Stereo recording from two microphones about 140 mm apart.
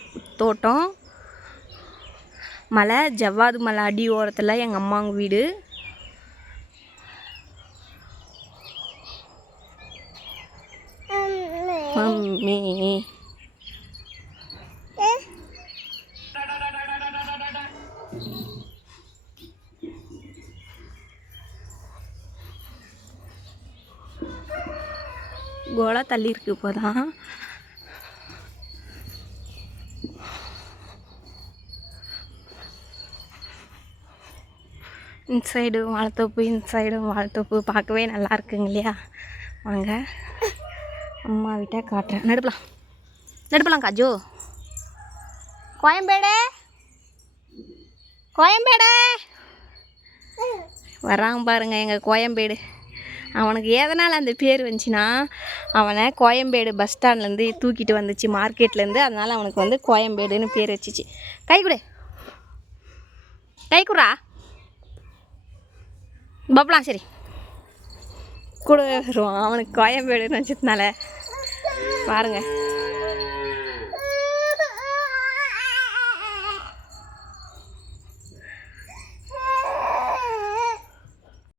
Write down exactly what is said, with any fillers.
தோட்டம். மலை, ஜவ்வாது மலை அடி ஓரத்தில் எங்கள் அம்மாங்க வீடு. மம்மி கோலா தள்ளி இருக்கு இப்போதான். இந்த சைடு வாழைத்தோப்பு, இந்த சைடு வாழைத்தோப்பு. பார்க்கவே நல்லா இருக்குங்க இல்லையா? வாங்க அம்மா வீட்டை காட்டுறேன். நடுப்பலாம் நடுப்பலாம் காஜோ. கோயம்பேடு கோயம்பேடு வராங்க பாருங்க எங்கள் கோயம்பேடு. அவனுக்கு எதனால் அந்த பேர் வந்துச்சுன்னா, அவனை கோயம்பேடு பஸ் ஸ்டாண்ட்லேருந்து தூக்கிட்டு வந்துச்சு மார்க்கெட்லேருந்து. அதனால் அவனுக்கு வந்து கோயம்பேடுன்னு பேர் வச்சிச்சு. கை கொடு, கை குடுறா பப்பலாம். சரி கூட வருவான். அவனுக்கு கோயம்பேடுன்னு வச்சதுனால பாருங்க.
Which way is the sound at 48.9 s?
10° right (ahead or behind).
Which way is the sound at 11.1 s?
50° right (ahead or behind).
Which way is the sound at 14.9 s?
75° right (ahead or behind).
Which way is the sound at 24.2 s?
60° left (ahead or behind).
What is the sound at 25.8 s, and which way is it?
Speech, 10° left (ahead or behind).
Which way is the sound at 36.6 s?
20° right (ahead or behind).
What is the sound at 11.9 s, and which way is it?
Bird, 30° right (ahead or behind).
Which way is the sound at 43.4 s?
15° right (ahead or behind).